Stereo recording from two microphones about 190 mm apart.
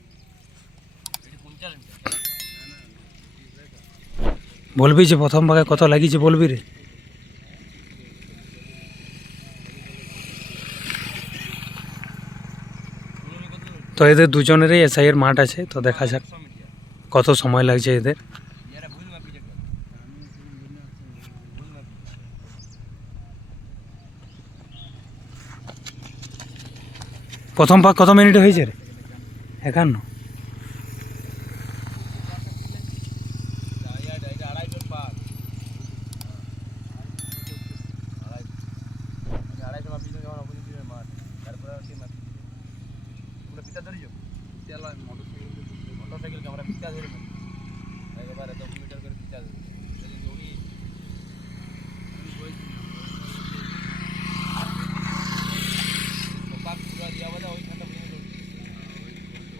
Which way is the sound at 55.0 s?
20° right (ahead or behind).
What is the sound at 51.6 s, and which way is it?
Vehicle, 60° left (ahead or behind).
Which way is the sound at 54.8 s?
Centre (ahead or behind).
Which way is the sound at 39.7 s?
15° left (ahead or behind).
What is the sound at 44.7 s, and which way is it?
Speech, 20° right (ahead or behind).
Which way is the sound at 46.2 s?
20° right (ahead or behind).